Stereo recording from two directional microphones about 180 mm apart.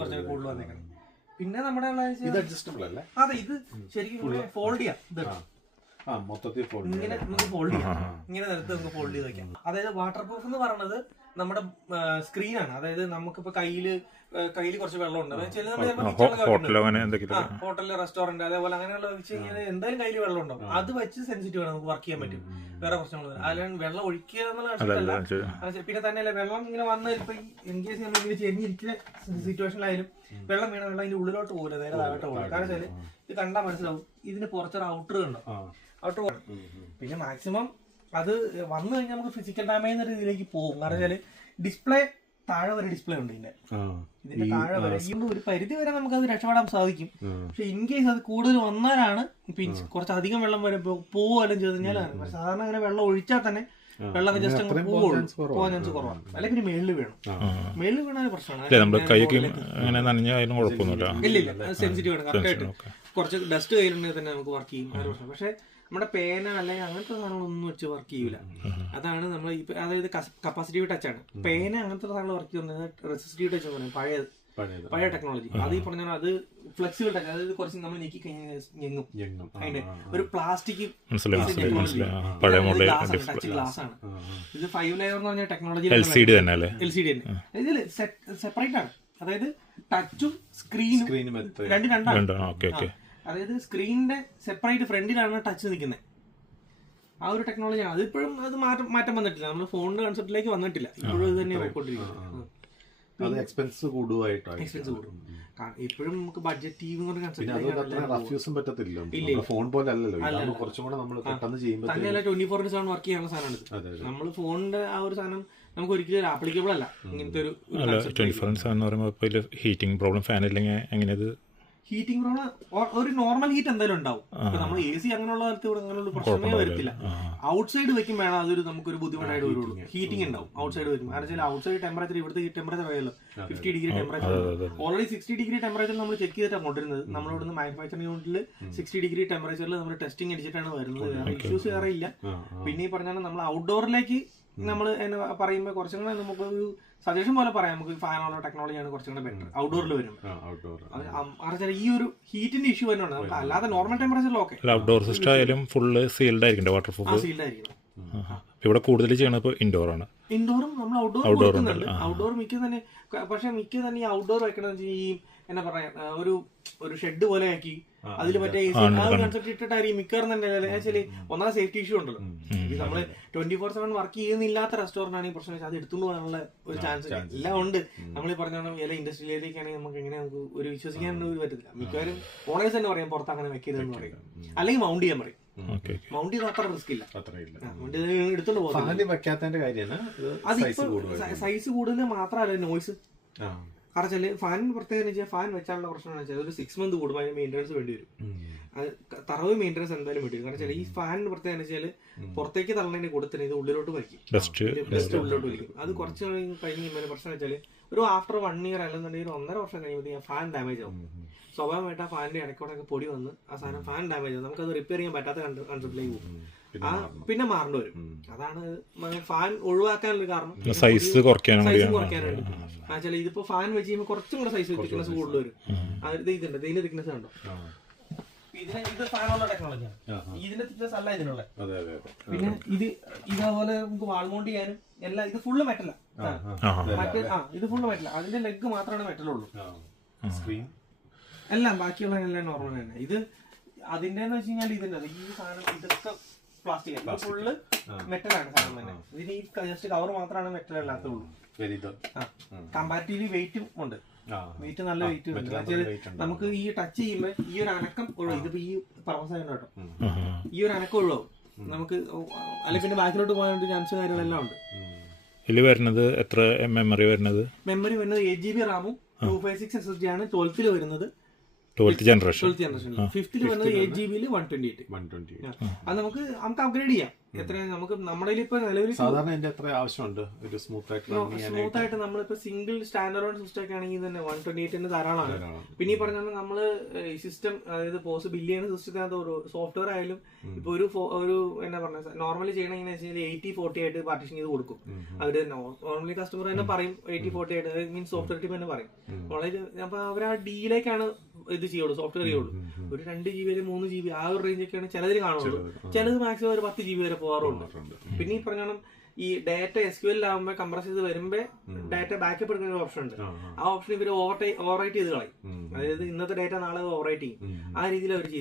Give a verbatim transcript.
കൂടുതൽ വന്നേക്കണം. പിന്നെ നമ്മുടെ അതെ ഇത് ശരിക്കും ഫോൾഡ് ചെയ്യാം, ഇങ്ങനെ നമുക്ക് ഫോൾഡ് ചെയ്യാം, ഇങ്ങനെ നിലത്ത് നമുക്ക് ഫോൾഡ് ചെയ്ത് വെക്കാം. അതായത് വാട്ടർ പ്രൂഫ് എന്ന് പറയുന്നത് നമ്മുടെ സ്ക്രീനാണ്. അതായത് നമുക്കിപ്പോ കയ്യില് കയ്യിൽ കുറച്ച് വെള്ളമുണ്ട്, ഹോട്ടലില് റെസ്റ്റോറന്റ് അതേപോലെ അങ്ങനെയുള്ള വെച്ച് കഴിഞ്ഞാൽ എന്തായാലും കയ്യിൽ വെള്ളം ഉണ്ടാവും. അത് വെച്ച് സെൻസിറ്റീവ് ആണ്, നമുക്ക് വർക്ക് ചെയ്യാൻ പറ്റും. വേറെ പ്രശ്നങ്ങളൊന്നും അല്ലാണ്ട് വെള്ളം ഒഴിക്കുക എന്നുള്ള. പിന്നെ തന്നെയല്ല വെള്ളം ഇങ്ങനെ വന്ന് ഇപ്പൊ ഇൻ കേസ് നമ്മൾ ഇങ്ങനെ ചെരിഞ്ഞിരിക്കുന്ന സിറ്റുവേഷനിലായാലും വെള്ളം വീണ വെള്ളം അതിന്റെ ഉള്ളിലോട്ട് പോകില്ല, നേരെ താഴോട്ട് പോകില്ല. കാരണം വെച്ചാല് ഇത് കണ്ടാൽ മനസ്സിലാവും ഇതിന് പുറത്തൊരു ഔട്ടർ ഉണ്ടാവും, ഔട്ടർ പോകണം. പിന്നെ മാക്സിമം അത് വന്നു കഴിഞ്ഞാൽ നമുക്ക് ഫിസിക്കൽ ഡാമേജ് എന്ന രീതിയിലേക്ക് പോകും. കാരണം വെച്ചാല് ഡിസ്പ്ലേ താഴെ വരെ ഡിസ്പ്ലേ ഉണ്ട് ഇതിന്റെ ഇതിന്റെ താഴെ വരെ. ഈ ഒരു പരിധി വരെ നമുക്ക് അത് രക്ഷപ്പെടാൻ സാധിക്കും. പക്ഷെ ഇൻ കേസ് അത് കൂടുതൽ വന്നാലാണ് പിന്നെ കുറച്ചധികം വെള്ളം വരെ പോവുകയെല്ലാം ചെയ്ത് കഴിഞ്ഞാലാണ്. സാധാരണ അങ്ങനെ വെള്ളം ഒഴിച്ചാൽ തന്നെ വെള്ളം ജസ്റ്റ് അങ്ങ് പോകാൻ ചാൻസ് കുറവാണ്. അല്ലെങ്കിൽ പിന്നെ മേളിൽ വീണു മേളിൽ വീണാൽ പ്രശ്നമാണ്. ഇല്ലില്ല, സെൻസിറ്റീവ് ആണ്. കറക്റ്റായിട്ട് കുറച്ച് ഡസ്റ്റ് കയ്യിലുണ്ടെങ്കിൽ തന്നെ നമുക്ക് വർക്ക് ചെയ്യും, ആ പ്രശ്നം. പക്ഷെ നമ്മുടെ പേന അല്ലെങ്കിൽ അങ്ങനത്തെ സാധനങ്ങളൊന്നും വെച്ച് വർക്ക് ചെയ്യൂല. അതാണ് നമ്മൾ ഇപ്പൊ അതായത് കപ്പാസിറ്റീവ് ടച്ച് ആണ്. പേന അങ്ങനത്തെ സാധനങ്ങൾ വർക്ക് ചെയ്യുന്നത് റെസിസ്റ്റീവ് ടച്ച് എന്ന് പറയും, പഴയത് പഴയ ടെക്നോളജി. അത് ഈ പറഞ്ഞാൽ അത് ഫ്ലെക്സിബിൾ ടച്ച്, അതായത് കുറച്ച് നമ്മൾ ഞെക്കി കഴിഞ്ഞാൽ ഞെങ്ങും. അതിന്റെ ഒരു പ്ലാസ്റ്റിക് ടച്ച് ഗ്ലാസ് ആണ് ഇത്. ഫൈവ് ലെയർ എന്ന് പറഞ്ഞ ടെക്നോളജി എൽ സി ഡി തന്നെ. ഇതിൽ സെപ്പറേറ്റ് ആണ്, അതായത് ടച്ചും സ്ക്രീനും രണ്ട് രണ്ടാണ്. അതായത് സ്ക്രീനിന്റെ സെപ്പറേറ്റ് ഫ്രണ്ടിലാണ് ടച്ച് നിൽക്കുന്നത്. ആ ഒരു ടെക്നോളജിയാണ്. അതിപ്പോഴും അത് മാറ്റം മാറ്റം വന്നിട്ടില്ല. നമ്മൾ ഫോണിന്റെ കൺസെപ്റ്റിലേക്ക് വന്നിട്ടില്ല. ഇപ്പോഴും ഇത് തന്നെ പോയിക്കൊണ്ടിരിക്കുന്നത്. എക്സ്പെൻസ് കൂടും. ഇപ്പോഴും നമുക്ക് budget T V twenty four into seven work ചെയ്യാനുള്ള സാധനമാണ്. നമ്മൾ ഫോണിന്റെ ആ ഒരു സാധനം നമുക്ക് ഒരിക്കലും ആപ്ലിക്കബിൾ അല്ല ഇങ്ങനത്തെ ഒരു ഹീറ്റിംഗ് പ്രോബ്ലം. ഫാൻ ഇല്ലെങ്കിൽ എങ്ങനെയത് ഹീറ്റിംഗ് പ്രോബ്ലം ഒരു നോർമൽ ഹീറ്റ് എന്തായാലും ഉണ്ടാവും. നമ്മൾ എ സി അങ്ങനെയുള്ള കാലത്ത് ഇവിടെ അങ്ങനെയുള്ള പ്രശ്നമേ വരത്തില്ല. ഔട്ട്സൈഡ് വെക്കുമ്പോഴാണ് അതൊരു നമുക്കൊരു ബുദ്ധിമുട്ടായിട്ട് വരുള്ളൂ. ഹീറ്റിംഗ് ഉണ്ടാവും ഔട്ട്സൈഡ് വെക്കും. കാരണം വെച്ചാൽ ഔട്ട്സൈഡ് ടെമ്പറേച്ചർ ഇവിടുത്തെ ടെമ്പറേച്ചർ അറിയാലോ, fifty degree temperature. Already sixty degree temperature നമ്മൾ ചെക്ക് ചെയ്തിട്ടാണ് കൊണ്ടിരുന്നത്. നമ്മളിവിടുന്ന് മാനുഫാക്ചറിംഗ് യൂണിറ്റിൽ സിക്സ്റ്റി ഡിഗ്രി ടെമ്പറേച്ചറിൽ നമ്മൾ ടെസ്റ്റിംഗ് അടിച്ചിട്ടാണ് വരുന്നത്. വേറെ ഇഷ്യൂസ് വേറെ ഇല്ല. പിന്നെ ഈ പറഞ്ഞാൽ നമ്മൾ ഔട്ട്ഡോറിലേക്ക് നമ്മൾ എന്ന് പറയുമ്പോൾ കുറച്ചും കൂടെ നമുക്കൊരു സജഷൻ പോലെ പറയാം, നമുക്ക് ഫാനുള്ള ടെക്നോളജിയാണ് കുറച്ചും കൂടെ ബെറ്റർ ഔട്ട്ഡോറിൽ വരും. ഈ ഒരു ഹീറ്റിന്റെ ഇഷ്യൂ തന്നെയാണ്. നമുക്ക് അല്ലാതെ നോർമൽ ടെമ്പറേച്ചറിൽ ഓക്കെ. ഔട്ട്ഡോർ സിസ്റ്റം ആയാലും ഫുള്ള് സീൽഡ് ആയിരിക്കും, വാട്ടർ പ്രൂഫ് സീൽഡ് ആയിരിക്കും. ഇവിടെ കൂടുതൽ ചെയ്യണത് ഇൻഡോർ ആണ്. ഇൻഡോറും നമ്മൾ ഔട്ട്ഡോർ കൊടുക്കുന്നുണ്ട്. ഔട്ട്ഡോർ മിക്ക തന്നെ, പക്ഷെ മിക്ക തന്നെ ഈ ഔട്ട്ഡോർ വെക്കണമെന്ന് വെച്ചാൽ ഈ എന്നാ പറയാ ഒരു ഒരു ഷെഡ് പോലെ ആക്കി അതിൽ മറ്റേ കൺസെപ്റ്റ് ഇട്ടിട്ടായിരിക്കും മിക്കവാറും തന്നെ. ആക്ച്വലി ഒന്നാമത് സേഫ്റ്റി ഇഷ്യൂ ഉണ്ടല്ലോ. നമ്മള് twenty four seven work ചെയ്യുന്നില്ലാത്ത restaurant ആണെങ്കിൽ പ്രശ്നം വെച്ചാൽ അത് എടുത്തുകൊണ്ട് പോകാനുള്ള ഒരു ചാൻസ് എല്ലാം ഉണ്ട്. നമ്മൾ ഈ പറഞ്ഞ എല്ലാ ഇൻഡസ്ട്രിയിലേക്കാണെങ്കിൽ നമുക്ക് എങ്ങനെ നമുക്ക് ഒരു വിശ്വസിക്കാൻ പറ്റത്തില്ല. മിക്കവാറും ഓണേഴ്സ് തന്നെ പറയാം പുറത്ത് അങ്ങനെ വെക്കരുതെന്ന് പറയും, അല്ലെങ്കിൽ മൗണ്ട് ചെയ്യാൻ പറയും. മൗണ്ട് ചെയ്ത് അത്ര റിസ്ക് ഇല്ല, എടുത്തോണ്ട് പോകും. അതിപ്പോ സൈസ് കൂടുതൽ മാത്രമല്ല നോയ്സ്. കാരണം വെച്ചാൽ ഫാൻ പ്രത്യേകം വെച്ചാൽ ഫാൻ വെച്ചാലുള്ള പ്രശ്നം എന്ന് വെച്ചാൽ ഒരു സിക്സ് മന്ത് കൂടുമ്പോൾ അതിന് മെയിൻ്റെനൻസ് വേണ്ടി വരും. അത് തറവ് മെയിൻ്റെനൻസ് എന്തായാലും വേണ്ടി വരും. കാരണം വെച്ചാൽ ഈ ഫാനിന് പ്രത്യേകം വെച്ചാൽ പുറത്തേക്ക് തള്ളതിന് കൊടുത്തിന് ഇത് ഉള്ളിലോട്ട് വലിക്കും, ഡസ്റ്റ് ഉള്ളിലോട്ട് വലിക്കും. അത് കുറച്ച് കഴിഞ്ഞ് കഴിയുമ്പോൾ പ്രശ്നം വെച്ചാൽ ഒരു ആഫ്റ്റർ വൺ ഇയർ അല്ലെന്നുണ്ടെങ്കിൽ ഒന്നര വർഷം കഴിയുമ്പോൾ ഫാൻ ഡാമേജ് ആവും. സ്വാഭാവികമായിട്ട് ആ ഫാനിന്റെ ഇടയ്ക്കോടൊക്കെ പൊടി വന്ന് ആ സാധനം ഫാൻ ഡാമേജ് ആവും. നമുക്കത് റിപ്പയർ ചെയ്യാൻ പറ്റാത്ത കൺസെപ്റ്റിലേക്ക് പോകും. ആ പിന്നെ മാറേണ്ടി വരും. അതാണ് ഫാൻ ഒഴിവാക്കാനുള്ള കാരണം, സൈസ് കുറയ്ക്കാൻ വേണ്ടി. എന്നുവെച്ചാൽ ഇതിപ്പോ ഫാൻ വെച്ച് കഴിയുമ്പോൾ കുറച്ചും കൂടെ സൈസ് തിക്നെസ് കൂടുതൽ വരും. അത് ഇതുണ്ട്, ഇതിന്റെ തിക്നെസ് കണ്ടോ. ഇതിന് ഇത് ഫാനുള്ള ടെക്നോളജിയാണ്, ഇതിന്റെ തിക്നെസ് അല്ല ഇതിനുള്ള. പിന്നെ ഇത് ഇതേപോലെ നമുക്ക് വാൾ മൗണ്ട് ചെയ്യാനും എല്ലാം. ഇത് ഫുള്ള് മെറ്റല, മറ്റേ ആ ഇത് ഫുള്ള് മെറ്റല. അതിന്റെ ലെഗ് മാത്രമാണ് മെറ്റലുള്ളൂ. സ്ക്രീൻ എല്ലാം ബാക്കിയുള്ള എല്ലാം നോർമൽ തന്നെ. ഇത് അതിന്റെ വെച്ച് കഴിഞ്ഞാൽ ഇതിന്റെ ഈ സാധനം ഇതൊക്കെ പ്ലാസ്റ്റിക്, ഫുള്ള് മെറ്റലാണ് സാധനം തന്നെ. ഇതിന് ഈ ജസ്റ്റ് കവർ മാത്രമാണ് മെറ്റൽ അല്ലാത്തുള്ളൂ. കമ്പാരിറ്റീവ്ലി വെയിറ്റും ഉണ്ട്, വെയിറ്റ് നല്ല വെയിറ്റ് ഉണ്ട്. നമുക്ക് ഈ ടച്ച് ചെയ്യുമ്പോ ഈ ഒരു അനക്കം ഒഴിവാകും. ഇതിപ്പോ ഈ പർപ്പസ് കേട്ടോ, ഈ ഒരു അനക്കം ഒഴിവാകും നമുക്ക്. അല്ലെങ്കിൽ പിന്നെ ബാക്കിലോട്ട് പോകാൻ ചാൻസ് കാര്യങ്ങളെല്ലാം ഉണ്ട്. ഇതിൽ വരുന്നത് എത്ര മെമ്മറി വരുന്നത്? മെമ്മറി വരുന്നത് എയ്റ്റ് ജി ബി റാമും to five six S S D ആണ് ട്വൽത്തിൽ വരുന്നത്. ട്വൽത്ത് ജനറേഷൻ ട്വൽത്ത് ജനറേഷൻ ഫിഫ്തിൽ വരുന്നത് എയ്റ്റ് ജി ബിയിൽ one twenty eight one twenty അത് നമുക്ക് നമുക്ക് അപ്ഗ്രേഡ് ചെയ്യാം. എത്ര നമുക്ക് നമ്മുടെ ഇപ്പൊ നിലവിൽ സാധാരണ അതിന്റെ എത്ര ആവശ്യമുണ്ട് ഒരു സ്മൂത്ത് ആയിട്ട് സ്മൂത്ത് ആയിട്ട് നമ്മളിപ്പോ സിംഗിൾ സ്റ്റാൻഡ് അലോൺ സിസ്റ്റം ഒക്കെ ആണെങ്കിൽ തന്നെ വൺ ട്വന്റി എയ്റ്റിന് ധാരാളമാണ്. പിന്നെ ഈ പറഞ്ഞാൽ നമ്മള് സിസ്റ്റം അതായത് പോസ് ബില്ല് ചെയ്യുന്ന സിസ്റ്റത്തിനകത്ത് ഒരു സോഫ്റ്റ്വെയർ ആയാലും ഇപ്പൊ ഒരു ഒരു എന്താ പറഞ്ഞ നോർമലി ചെയ്യണമെന്ന് വെച്ചാൽ എയ്റ്റി ഫോർട്ടി ആയിട്ട് പാർട്ടീഷൻ ചെയ്ത് കൊടുക്കും. അവര് നോർമലി കസ്റ്റമർ തന്നെ പറയും എയ്റ്റി ഫോർട്ടി ആയിട്ട് മീൻസ് സോഫ്റ്റ്വെയർ ടീം തന്നെ പറയും. വളരെ അപ്പൊ അവർ ആ ഡിയിലേക്കാണ് ഇത് ചെയ്യുള്ളൂ, സോഫ്റ്റ്വെയർ ചെയ്യുള്ളൂ. ഒരു രണ്ട് ജി ബി വരെ മൂന്ന് ജി ബി ആ ഒരു റേഞ്ചൊക്കെയാണ് ചിലതിൽ കാണുള്ളൂ. ചിലത് മാക്സിമം ഒരു പത്ത് ജി ബി വരെ പോകാറുണ്ട്. പിന്നെ ഈ പറഞ്ഞ ഈ ഡാറ്റ എസ് ക്യു എൽ ആകുമ്പോൾ കംപ്രസ് ചെയ്ത് വരുമ്പോ ഡാറ്റ ബാക്കപ്പ് എടുക്കുന്ന ഒരു ഓപ്ഷൻ ഉണ്ട്. ആ ഓപ്ഷൻ ഇവര് ഓവർ ഓവർ റൈറ്റ് ചെയ്ത് കളയും. അതായത് ഇന്നത്തെ ഡാറ്റ നാളെ ഓവർ റൈറ്റ് ചെയ്യും. ആ രീതിയിൽ അവർ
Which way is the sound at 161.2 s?
45° left (ahead or behind).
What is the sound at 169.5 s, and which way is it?
Speech, 25° left (ahead or behind).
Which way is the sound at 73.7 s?
45° left (ahead or behind).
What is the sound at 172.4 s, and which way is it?
A man's voice, 45° left (ahead or behind).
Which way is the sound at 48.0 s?
25° left (ahead or behind).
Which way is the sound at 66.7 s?
50° left (ahead or behind).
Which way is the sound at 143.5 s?
15° left (ahead or behind).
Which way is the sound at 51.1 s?
30° left (ahead or behind).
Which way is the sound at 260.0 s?
40° left (ahead or behind).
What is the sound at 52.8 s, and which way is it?
Speech, 25° left (ahead or behind).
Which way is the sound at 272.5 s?
30° left (ahead or behind).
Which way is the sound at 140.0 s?
45° left (ahead or behind).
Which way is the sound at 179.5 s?
20° left (ahead or behind).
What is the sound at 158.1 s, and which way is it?
Speech, 45° left (ahead or behind).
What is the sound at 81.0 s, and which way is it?
A man's voice, 40° left (ahead or behind).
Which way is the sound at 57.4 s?
35° left (ahead or behind).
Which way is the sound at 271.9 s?
50° left (ahead or behind).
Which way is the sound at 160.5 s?
25° left (ahead or behind).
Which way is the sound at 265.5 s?
50° left (ahead or behind).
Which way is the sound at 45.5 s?
30° left (ahead or behind).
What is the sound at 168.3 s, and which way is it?
A man's voice, 45° left (ahead or behind).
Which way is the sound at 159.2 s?
45° left (ahead or behind).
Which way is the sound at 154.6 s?
45° left (ahead or behind).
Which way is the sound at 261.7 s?
30° left (ahead or behind).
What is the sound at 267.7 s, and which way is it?
Speech, 25° left (ahead or behind).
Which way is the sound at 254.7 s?
35° left (ahead or behind).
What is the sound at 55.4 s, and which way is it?
Speech, 50° right (ahead or behind).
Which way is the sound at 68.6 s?
40° left (ahead or behind).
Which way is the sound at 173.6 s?
20° left (ahead or behind).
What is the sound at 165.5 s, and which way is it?
Speech, 15° left (ahead or behind).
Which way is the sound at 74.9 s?
35° left (ahead or behind).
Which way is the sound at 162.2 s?
25° left (ahead or behind).